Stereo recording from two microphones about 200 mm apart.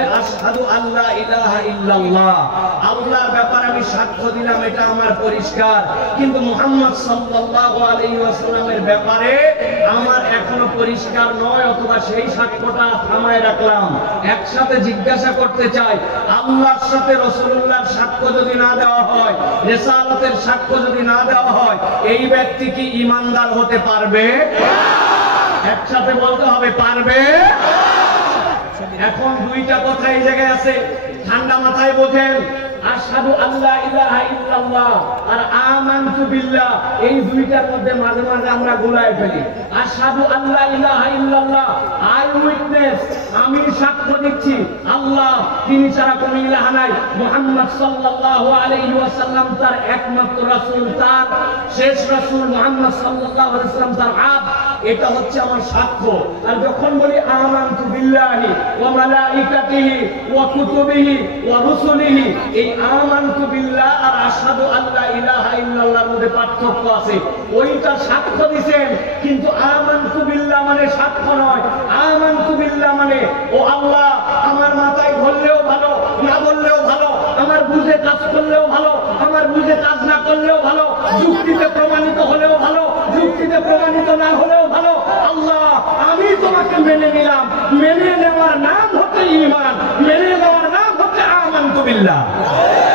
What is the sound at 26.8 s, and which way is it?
A man's voice, 60° right (ahead or behind).